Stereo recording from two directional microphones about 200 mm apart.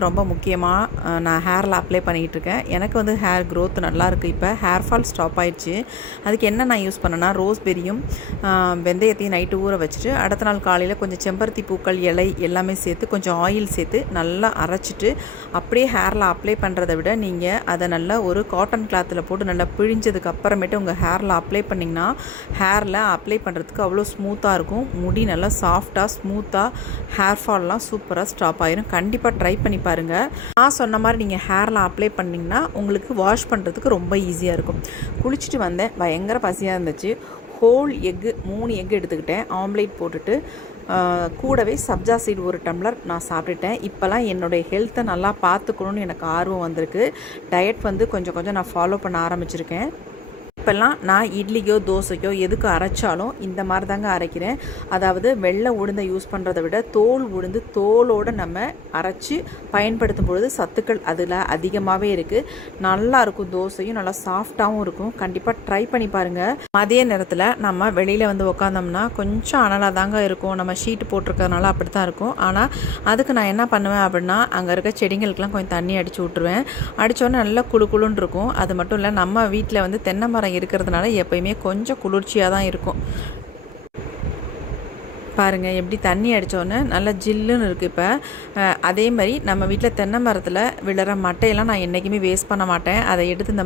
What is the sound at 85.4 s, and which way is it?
Speech, 15° left (ahead or behind).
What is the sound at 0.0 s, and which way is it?
A woman's voice, 20° left (ahead or behind).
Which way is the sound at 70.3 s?
10° left (ahead or behind).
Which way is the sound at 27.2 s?
20° left (ahead or behind).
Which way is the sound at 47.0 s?
10° left (ahead or behind).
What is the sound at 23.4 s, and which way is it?
A woman's voice, 20° left (ahead or behind).